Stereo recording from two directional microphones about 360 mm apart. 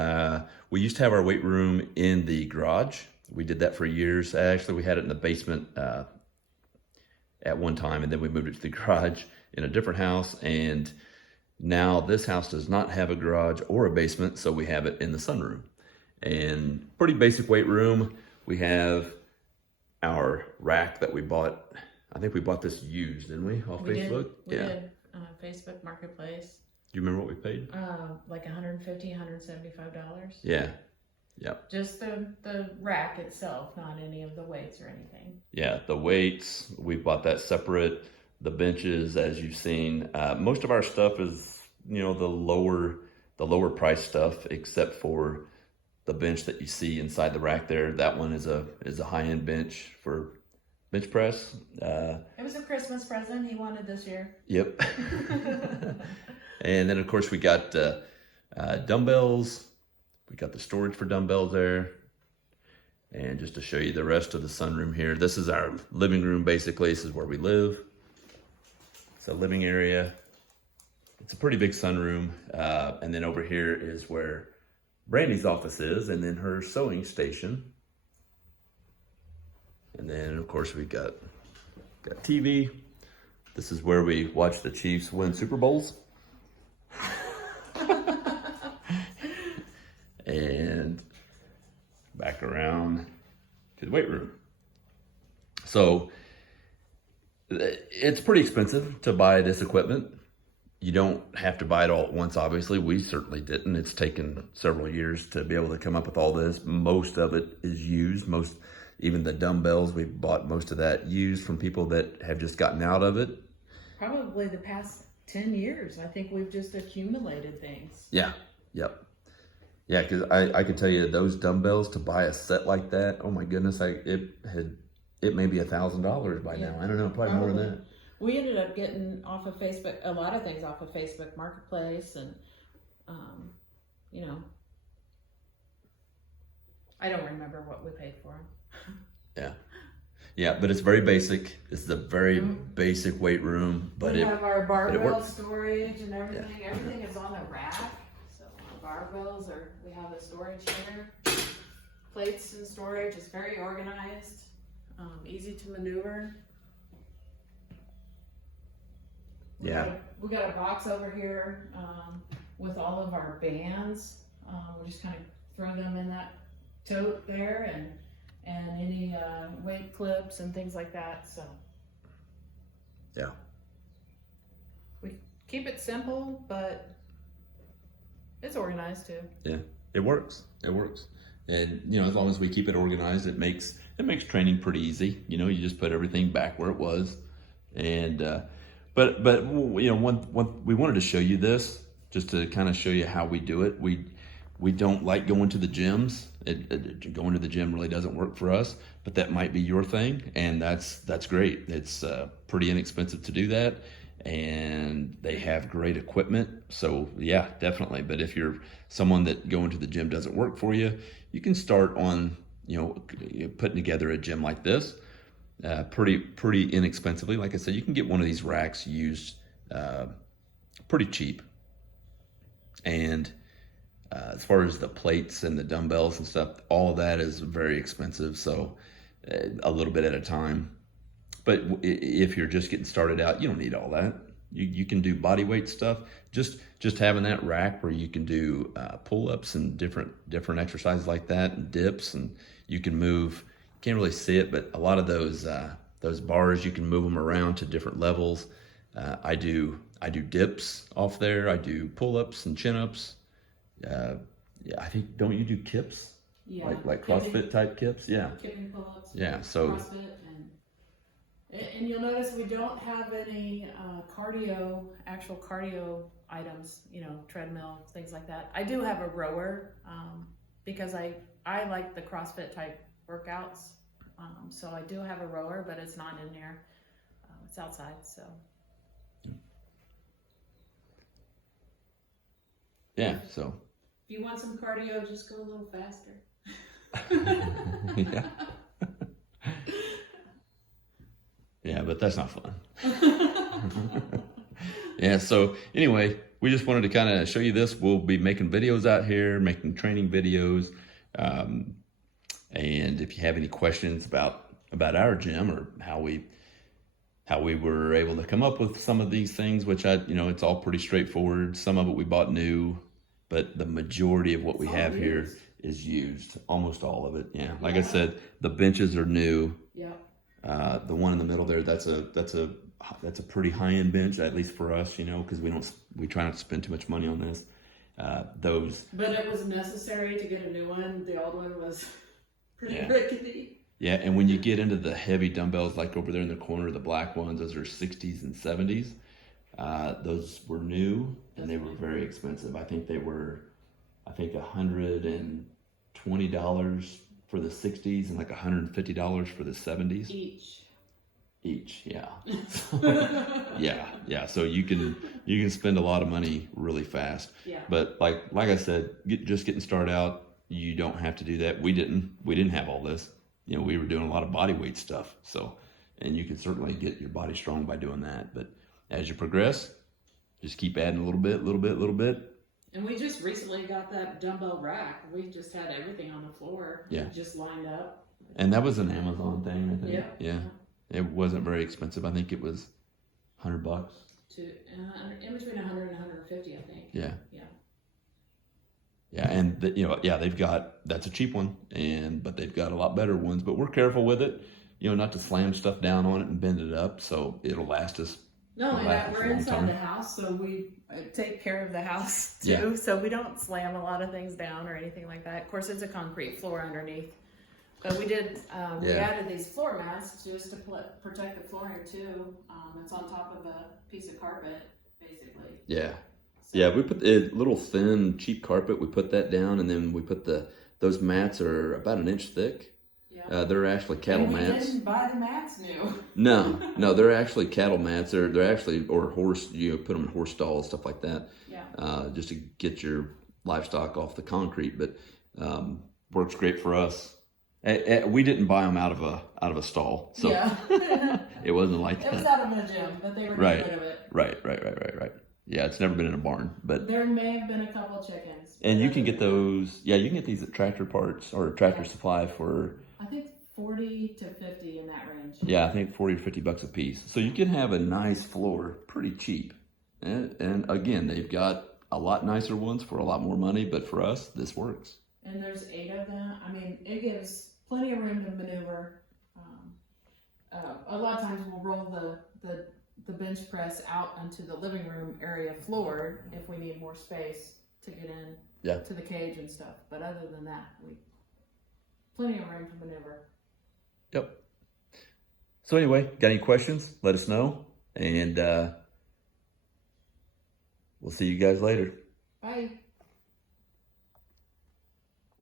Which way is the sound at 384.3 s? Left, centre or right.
Centre.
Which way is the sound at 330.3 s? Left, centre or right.
Centre.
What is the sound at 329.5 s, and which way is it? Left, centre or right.
Speech, centre.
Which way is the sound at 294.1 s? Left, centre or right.
Centre.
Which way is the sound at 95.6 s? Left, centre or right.
Centre.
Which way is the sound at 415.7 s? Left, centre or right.
Centre.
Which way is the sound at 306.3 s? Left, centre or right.
Centre.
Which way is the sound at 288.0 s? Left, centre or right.
Centre.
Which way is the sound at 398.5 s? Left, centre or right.
Centre.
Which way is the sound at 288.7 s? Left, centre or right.
Centre.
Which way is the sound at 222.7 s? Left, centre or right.
Centre.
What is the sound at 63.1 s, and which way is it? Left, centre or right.
Speech, centre.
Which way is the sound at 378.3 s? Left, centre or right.
Centre.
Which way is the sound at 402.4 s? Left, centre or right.
Centre.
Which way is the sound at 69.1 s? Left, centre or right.
Centre.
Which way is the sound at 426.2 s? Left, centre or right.
Centre.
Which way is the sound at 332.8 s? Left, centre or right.
Centre.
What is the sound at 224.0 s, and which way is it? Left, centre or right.
Speech, centre.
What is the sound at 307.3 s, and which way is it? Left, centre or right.
Speech, centre.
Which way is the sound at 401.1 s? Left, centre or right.
Centre.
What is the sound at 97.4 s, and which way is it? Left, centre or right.
Speech, centre.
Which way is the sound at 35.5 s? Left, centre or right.
Centre.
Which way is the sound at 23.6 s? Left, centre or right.
Centre.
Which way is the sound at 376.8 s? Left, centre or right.
Centre.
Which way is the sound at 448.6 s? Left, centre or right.
Centre.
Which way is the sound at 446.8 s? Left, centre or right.
Centre.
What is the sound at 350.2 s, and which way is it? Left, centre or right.
A man's voice, centre.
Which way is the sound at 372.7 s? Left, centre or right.
Centre.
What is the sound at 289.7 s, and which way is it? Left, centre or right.
Cough, centre.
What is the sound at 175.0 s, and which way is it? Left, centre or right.
A woman's voice, centre.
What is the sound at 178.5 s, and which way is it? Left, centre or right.
A woman's voice, centre.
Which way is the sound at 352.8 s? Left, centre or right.
Centre.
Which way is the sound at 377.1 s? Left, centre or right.
Centre.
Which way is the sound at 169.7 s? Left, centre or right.
Centre.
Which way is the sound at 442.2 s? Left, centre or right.
Centre.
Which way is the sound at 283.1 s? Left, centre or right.
Centre.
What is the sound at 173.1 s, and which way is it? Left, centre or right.
Speech, centre.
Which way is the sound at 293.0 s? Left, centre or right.
Centre.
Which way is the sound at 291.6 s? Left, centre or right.
Centre.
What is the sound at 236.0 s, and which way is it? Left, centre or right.
Speech, centre.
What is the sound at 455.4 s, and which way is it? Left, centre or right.
Speech, centre.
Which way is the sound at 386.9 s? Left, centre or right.
Centre.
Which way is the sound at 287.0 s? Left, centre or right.
Centre.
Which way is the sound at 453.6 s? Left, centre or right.
Centre.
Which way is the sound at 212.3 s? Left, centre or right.
Centre.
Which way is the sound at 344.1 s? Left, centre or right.
Centre.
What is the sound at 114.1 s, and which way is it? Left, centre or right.
Speech, left.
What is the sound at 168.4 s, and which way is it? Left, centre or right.
Speech, centre.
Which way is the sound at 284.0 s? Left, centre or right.
Centre.